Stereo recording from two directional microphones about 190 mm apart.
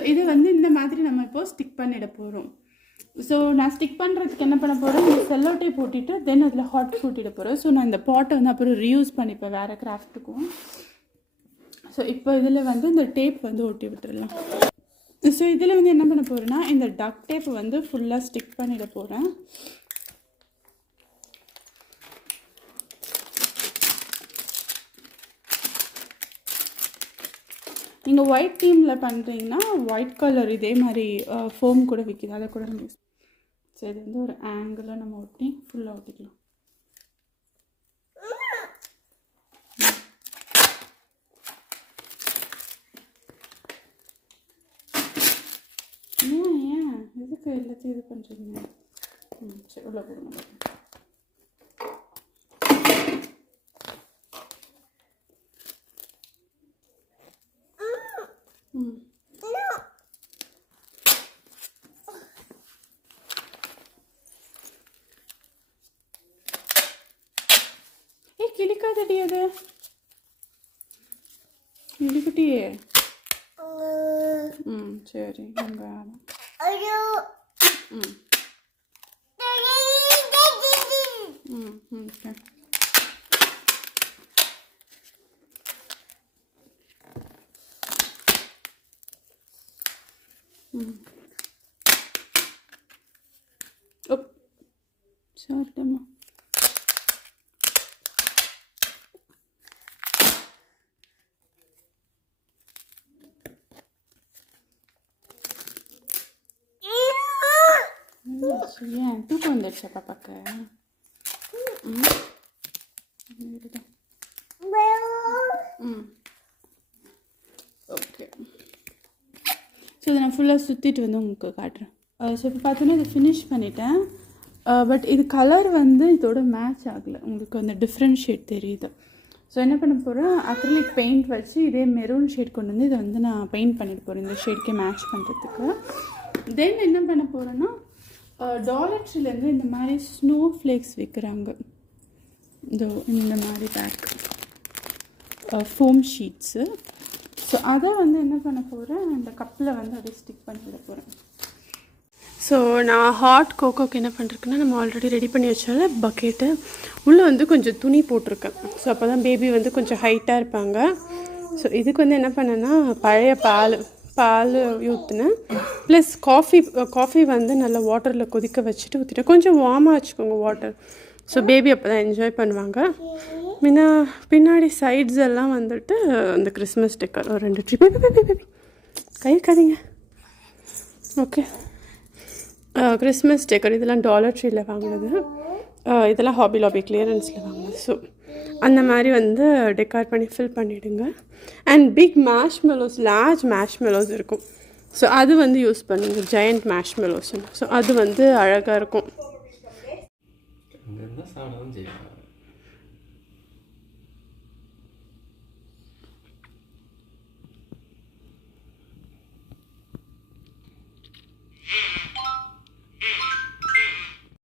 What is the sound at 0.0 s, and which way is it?
A woman's voice, 50° left (ahead or behind).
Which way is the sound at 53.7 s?
20° left (ahead or behind).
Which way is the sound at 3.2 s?
40° left (ahead or behind).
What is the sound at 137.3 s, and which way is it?
A woman's voice, 20° left (ahead or behind).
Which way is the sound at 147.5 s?
25° left (ahead or behind).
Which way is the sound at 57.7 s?
5° left (ahead or behind).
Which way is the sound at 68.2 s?
20° left (ahead or behind).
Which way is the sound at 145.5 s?
35° left (ahead or behind).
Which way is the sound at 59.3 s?
15° left (ahead or behind).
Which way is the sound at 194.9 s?
20° right (ahead or behind).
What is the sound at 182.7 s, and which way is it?
A woman's voice, centre (ahead or behind).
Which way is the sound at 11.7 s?
20° left (ahead or behind).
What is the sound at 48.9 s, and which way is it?
Tearing, 20° left (ahead or behind).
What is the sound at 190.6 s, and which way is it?
Speech, centre (ahead or behind).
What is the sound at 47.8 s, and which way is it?
Speech, 30° left (ahead or behind).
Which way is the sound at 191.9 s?
15° right (ahead or behind).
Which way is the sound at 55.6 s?
30° left (ahead or behind).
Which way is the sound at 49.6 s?
30° left (ahead or behind).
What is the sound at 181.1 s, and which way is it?
A woman's voice, 5° right (ahead or behind).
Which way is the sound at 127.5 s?
30° left (ahead or behind).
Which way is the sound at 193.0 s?
5° right (ahead or behind).